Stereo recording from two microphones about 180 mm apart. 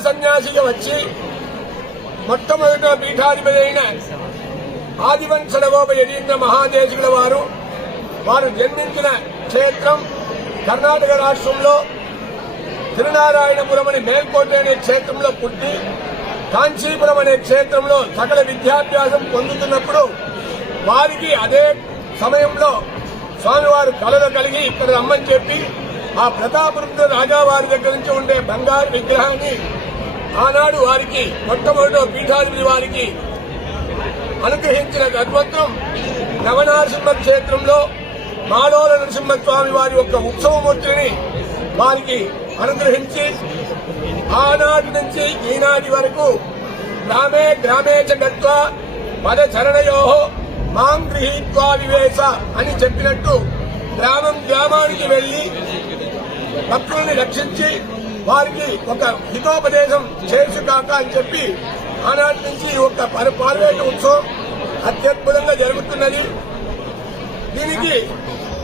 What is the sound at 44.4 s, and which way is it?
A man's voice, 25° right (ahead or behind).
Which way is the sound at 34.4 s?
30° right (ahead or behind).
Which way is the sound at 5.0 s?
25° right (ahead or behind).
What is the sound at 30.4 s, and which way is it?
A man's voice, 30° right (ahead or behind).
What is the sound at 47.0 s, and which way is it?
Speech, 30° right (ahead or behind).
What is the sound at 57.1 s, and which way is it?
Speech, 25° right (ahead or behind).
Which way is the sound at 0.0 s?
25° right (ahead or behind).